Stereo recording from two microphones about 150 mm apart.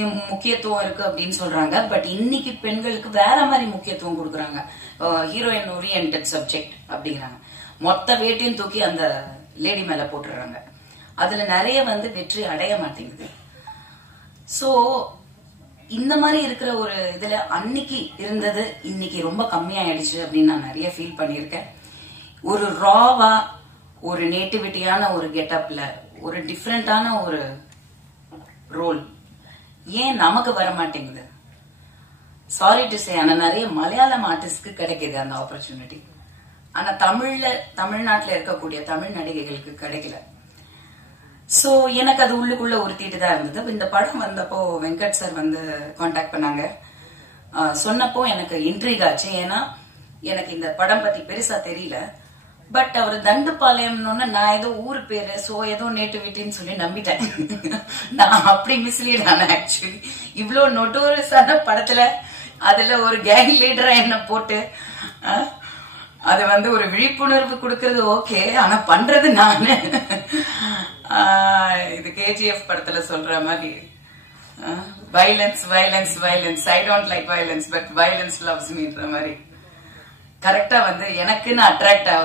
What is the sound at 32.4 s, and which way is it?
A woman's voice, 15° left (ahead or behind).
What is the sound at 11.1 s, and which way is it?
A woman's voice, 15° left (ahead or behind).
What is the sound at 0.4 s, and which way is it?
A woman's voice, 20° left (ahead or behind).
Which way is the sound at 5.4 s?
15° left (ahead or behind).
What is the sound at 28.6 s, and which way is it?
A woman's voice, 15° left (ahead or behind).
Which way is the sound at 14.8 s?
15° left (ahead or behind).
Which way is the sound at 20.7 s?
15° left (ahead or behind).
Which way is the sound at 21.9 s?
15° left (ahead or behind).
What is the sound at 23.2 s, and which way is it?
A woman's voice, 15° left (ahead or behind).